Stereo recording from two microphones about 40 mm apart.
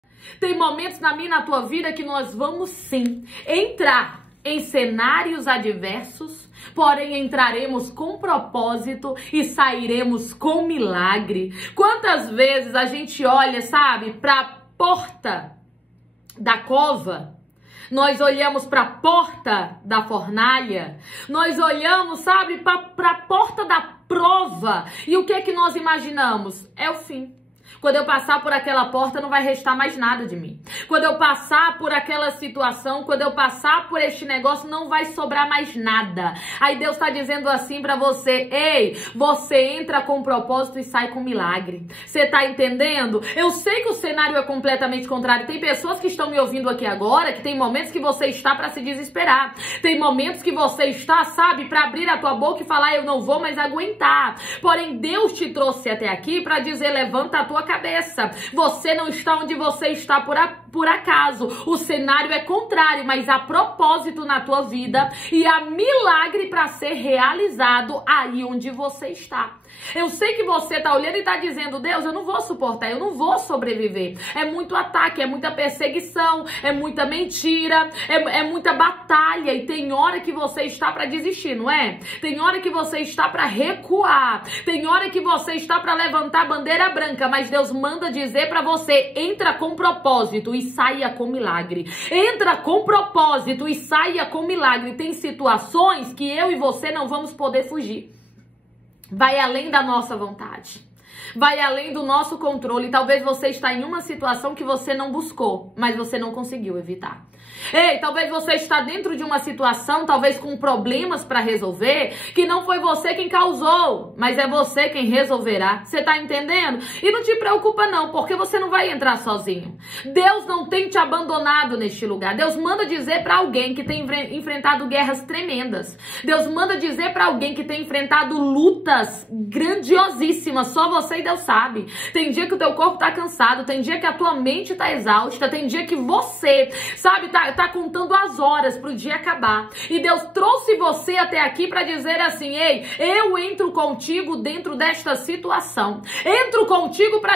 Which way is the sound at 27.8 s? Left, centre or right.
Left.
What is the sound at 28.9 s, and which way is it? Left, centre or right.
A woman's voice, left.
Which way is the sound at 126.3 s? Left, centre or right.
Left.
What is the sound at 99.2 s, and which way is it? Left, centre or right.
A woman's voice, left.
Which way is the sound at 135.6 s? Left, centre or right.
Left.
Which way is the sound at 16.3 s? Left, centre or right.
Left.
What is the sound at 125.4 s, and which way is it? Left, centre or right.
A woman's voice, left.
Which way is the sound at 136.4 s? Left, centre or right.
Left.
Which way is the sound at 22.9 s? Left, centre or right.
Left.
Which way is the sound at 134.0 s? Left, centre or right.
Left.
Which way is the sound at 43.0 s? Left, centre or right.
Left.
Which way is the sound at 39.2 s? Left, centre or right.
Left.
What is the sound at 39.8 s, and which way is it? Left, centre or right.
A woman's voice, left.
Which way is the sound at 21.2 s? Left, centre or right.
Left.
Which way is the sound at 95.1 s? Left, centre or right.
Left.